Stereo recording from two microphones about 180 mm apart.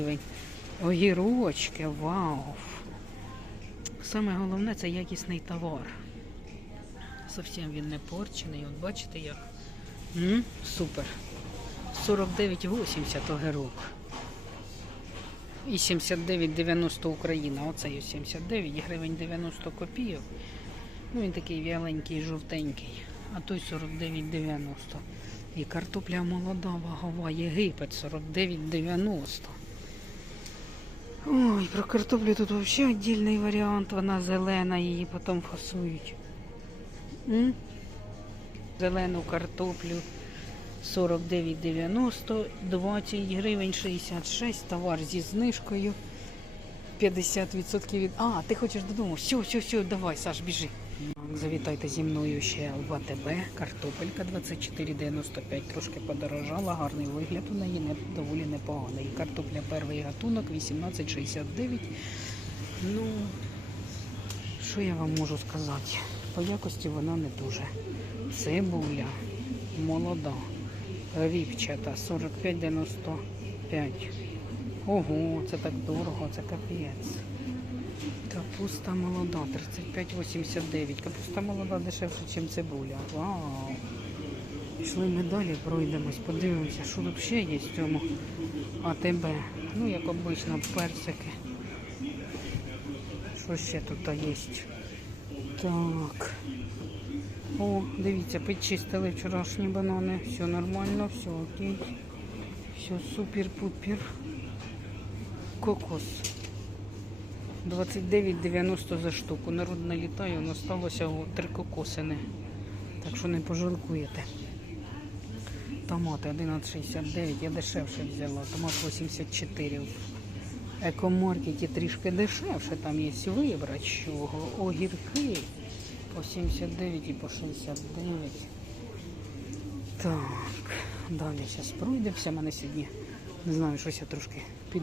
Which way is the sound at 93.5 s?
15° right (ahead or behind).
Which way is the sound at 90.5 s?
Centre (ahead or behind).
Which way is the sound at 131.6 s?
20° right (ahead or behind).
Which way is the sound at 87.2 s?
10° right (ahead or behind).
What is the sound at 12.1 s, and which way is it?
Speech, centre (ahead or behind).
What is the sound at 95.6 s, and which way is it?
Speech, 30° right (ahead or behind).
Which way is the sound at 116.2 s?
10° right (ahead or behind).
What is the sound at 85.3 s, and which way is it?
Speech, 15° right (ahead or behind).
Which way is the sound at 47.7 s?
20° left (ahead or behind).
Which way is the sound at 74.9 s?
5° right (ahead or behind).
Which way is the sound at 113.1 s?
10° right (ahead or behind).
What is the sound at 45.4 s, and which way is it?
Speech, 15° left (ahead or behind).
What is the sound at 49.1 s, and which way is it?
Speech, 5° right (ahead or behind).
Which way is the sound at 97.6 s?
5° right (ahead or behind).